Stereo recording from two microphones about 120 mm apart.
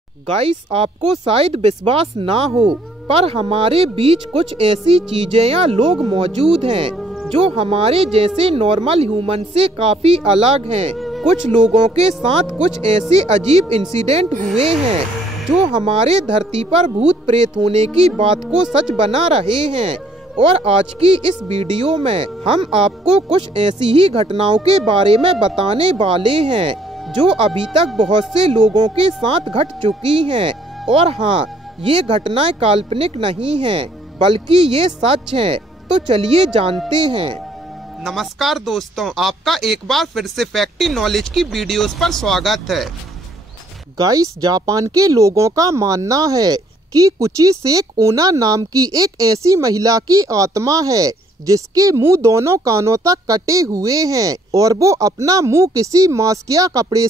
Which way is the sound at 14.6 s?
55° right (ahead or behind).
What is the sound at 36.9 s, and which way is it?
Speech, 40° right (ahead or behind).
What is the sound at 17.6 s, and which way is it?
Speech, 55° right (ahead or behind).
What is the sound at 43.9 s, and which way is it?
Speech, 30° right (ahead or behind).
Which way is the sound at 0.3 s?
55° right (ahead or behind).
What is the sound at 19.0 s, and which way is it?
Speech, 55° right (ahead or behind).